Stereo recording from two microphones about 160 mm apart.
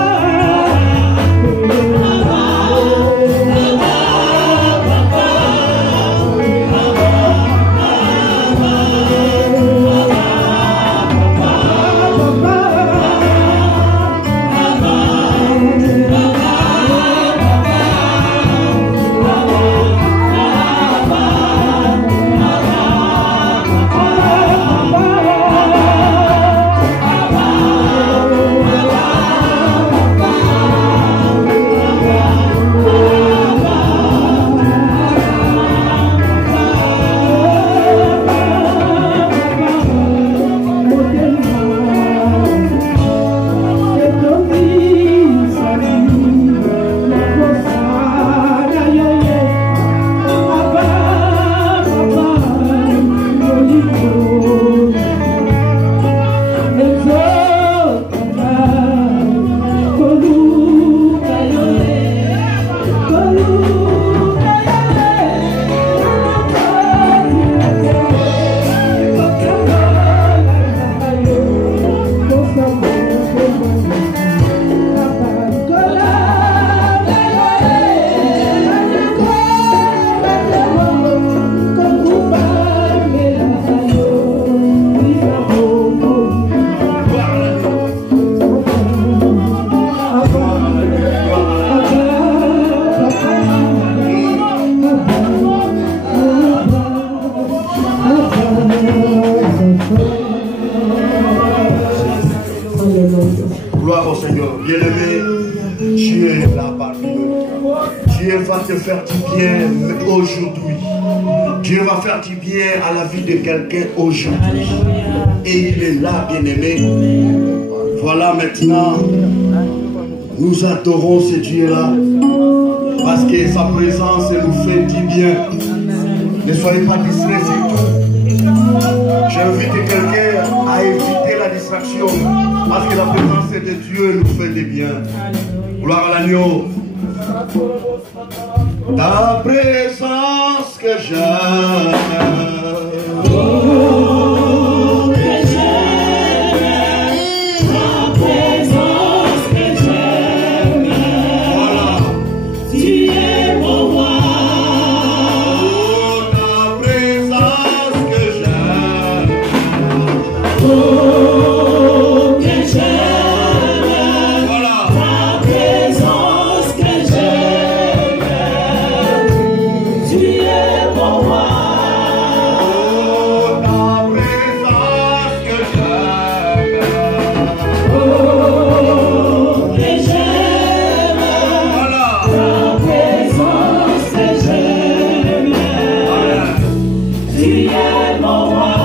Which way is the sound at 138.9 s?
65° left (ahead or behind).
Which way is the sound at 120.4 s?
65° left (ahead or behind).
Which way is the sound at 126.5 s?
60° left (ahead or behind).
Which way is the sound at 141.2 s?
75° left (ahead or behind).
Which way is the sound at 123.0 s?
55° left (ahead or behind).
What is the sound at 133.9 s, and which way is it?
Music, 60° left (ahead or behind).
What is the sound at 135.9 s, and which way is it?
Music, 60° left (ahead or behind).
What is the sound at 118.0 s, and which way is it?
Music, 60° left (ahead or behind).